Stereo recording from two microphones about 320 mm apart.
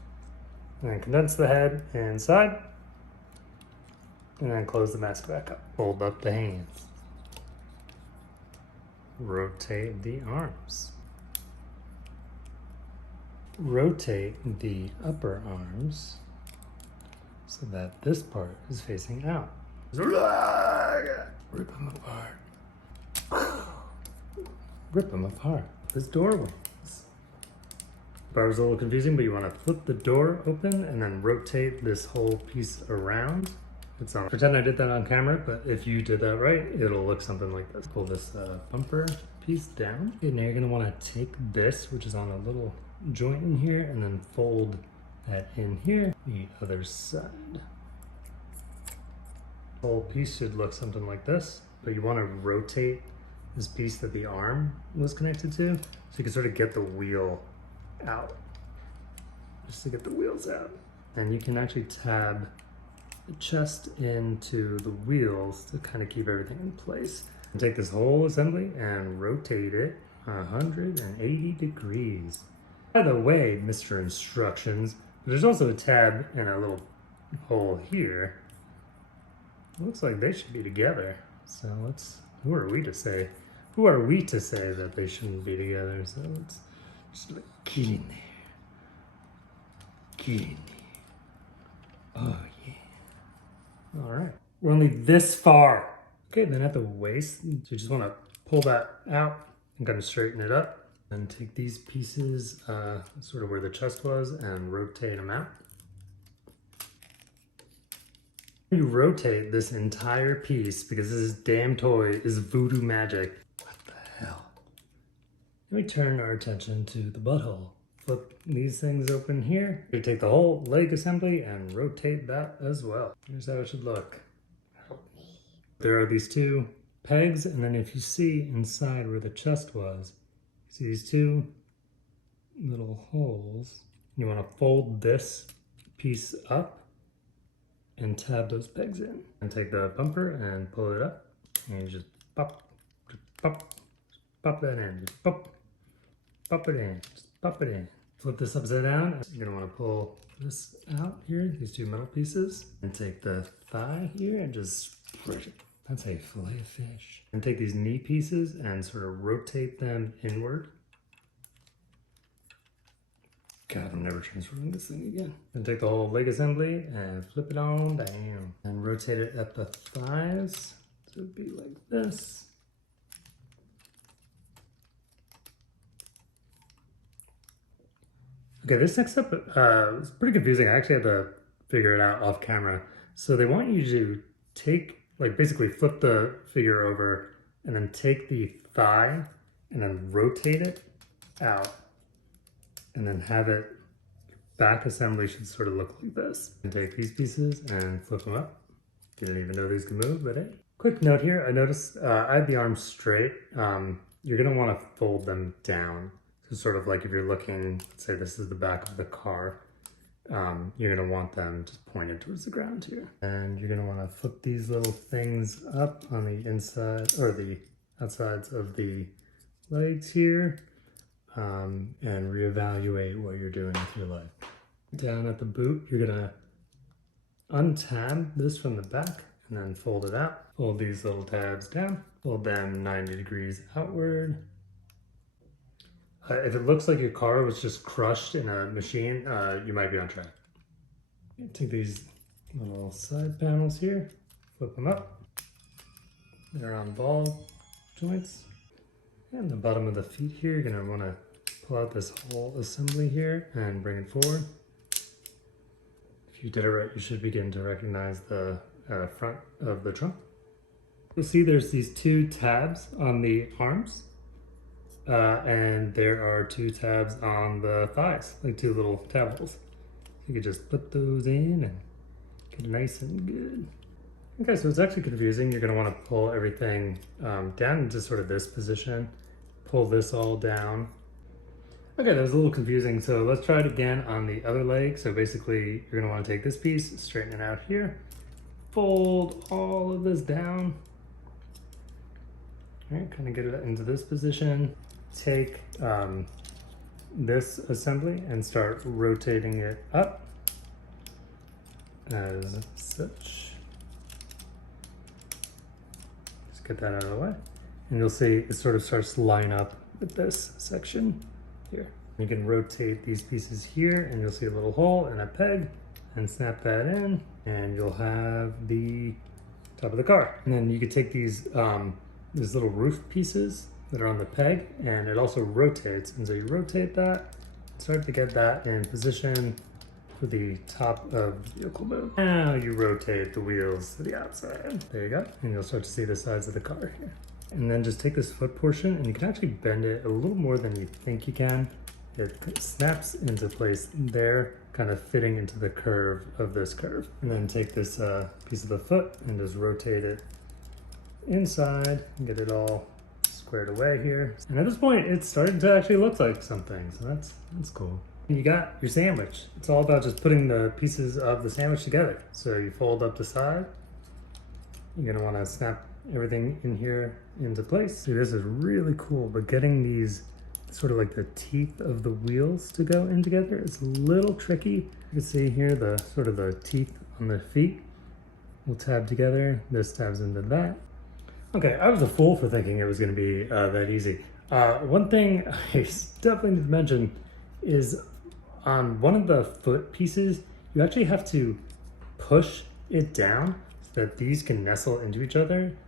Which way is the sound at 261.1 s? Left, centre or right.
Centre.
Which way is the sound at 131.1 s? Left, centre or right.
Centre.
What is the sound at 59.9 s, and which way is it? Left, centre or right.
Speech, centre.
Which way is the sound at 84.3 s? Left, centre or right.
Centre.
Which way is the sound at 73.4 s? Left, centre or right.
Centre.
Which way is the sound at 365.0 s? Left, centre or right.
Centre.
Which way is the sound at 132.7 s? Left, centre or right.
Left.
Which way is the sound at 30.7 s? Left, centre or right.
Centre.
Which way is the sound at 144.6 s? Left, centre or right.
Centre.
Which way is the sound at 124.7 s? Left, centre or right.
Centre.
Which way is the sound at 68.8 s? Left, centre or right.
Centre.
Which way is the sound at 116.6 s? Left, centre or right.
Centre.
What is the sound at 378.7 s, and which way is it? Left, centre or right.
Speech, centre.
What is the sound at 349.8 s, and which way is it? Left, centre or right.
Speech, centre.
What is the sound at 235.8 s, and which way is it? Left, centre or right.
Speech, centre.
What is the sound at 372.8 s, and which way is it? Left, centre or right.
Speech, centre.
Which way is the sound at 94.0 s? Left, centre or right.
Centre.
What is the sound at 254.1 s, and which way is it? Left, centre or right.
Speech, left.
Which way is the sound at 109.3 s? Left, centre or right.
Centre.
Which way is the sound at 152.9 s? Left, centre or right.
Centre.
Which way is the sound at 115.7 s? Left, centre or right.
Centre.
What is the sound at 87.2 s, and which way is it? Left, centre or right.
Speech, centre.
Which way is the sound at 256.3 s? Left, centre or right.
Centre.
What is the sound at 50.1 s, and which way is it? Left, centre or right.
Speech, centre.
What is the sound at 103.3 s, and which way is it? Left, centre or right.
Speech, left.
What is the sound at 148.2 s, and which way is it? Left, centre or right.
Speech, centre.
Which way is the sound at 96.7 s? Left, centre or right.
Left.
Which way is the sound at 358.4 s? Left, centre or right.
Centre.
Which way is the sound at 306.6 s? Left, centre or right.
Centre.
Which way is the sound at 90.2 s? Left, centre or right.
Centre.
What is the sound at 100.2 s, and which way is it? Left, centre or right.
Speech, left.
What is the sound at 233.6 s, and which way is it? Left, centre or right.
Speech, centre.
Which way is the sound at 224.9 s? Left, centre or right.
Centre.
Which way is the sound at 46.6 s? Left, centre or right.
Centre.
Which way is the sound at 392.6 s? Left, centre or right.
Centre.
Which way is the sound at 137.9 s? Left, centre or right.
Centre.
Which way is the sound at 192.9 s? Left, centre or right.
Centre.